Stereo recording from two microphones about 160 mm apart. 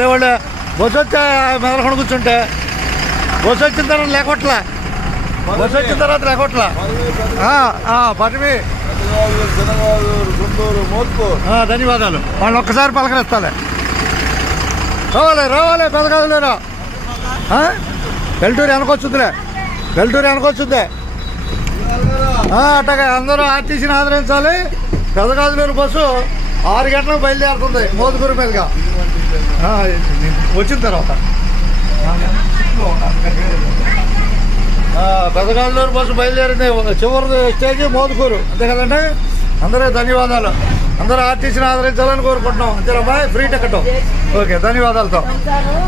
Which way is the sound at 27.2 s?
25° right (ahead or behind).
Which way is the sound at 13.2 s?
15° left (ahead or behind).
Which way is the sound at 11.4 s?
15° right (ahead or behind).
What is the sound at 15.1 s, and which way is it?
Speech, 5° left (ahead or behind).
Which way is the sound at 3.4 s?
5° left (ahead or behind).